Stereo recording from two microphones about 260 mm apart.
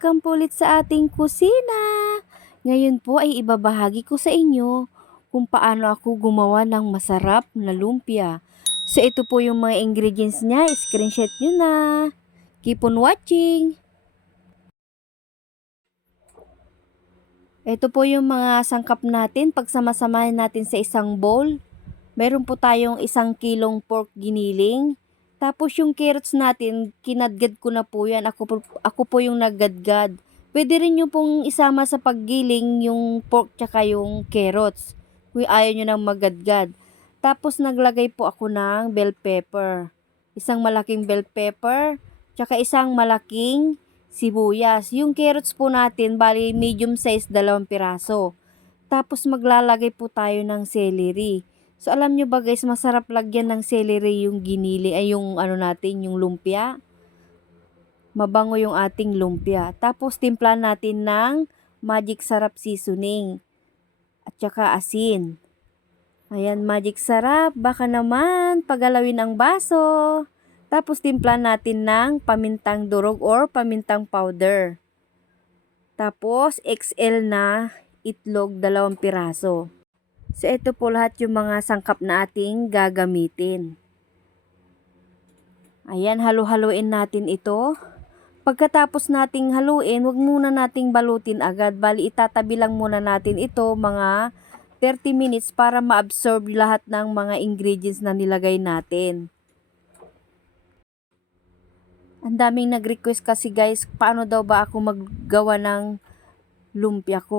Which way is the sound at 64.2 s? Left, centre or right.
Left.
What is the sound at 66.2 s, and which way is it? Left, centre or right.
A woman's voice, left.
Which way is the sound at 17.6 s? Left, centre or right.
Left.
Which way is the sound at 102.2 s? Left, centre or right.
Centre.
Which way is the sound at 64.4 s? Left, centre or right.
Left.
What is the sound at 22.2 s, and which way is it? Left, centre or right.
A woman's voice, left.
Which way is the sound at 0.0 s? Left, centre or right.
Left.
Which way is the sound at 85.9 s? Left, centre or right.
Centre.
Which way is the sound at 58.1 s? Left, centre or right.
Left.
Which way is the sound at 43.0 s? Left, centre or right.
Left.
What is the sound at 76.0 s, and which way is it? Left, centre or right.
A woman's voice, centre.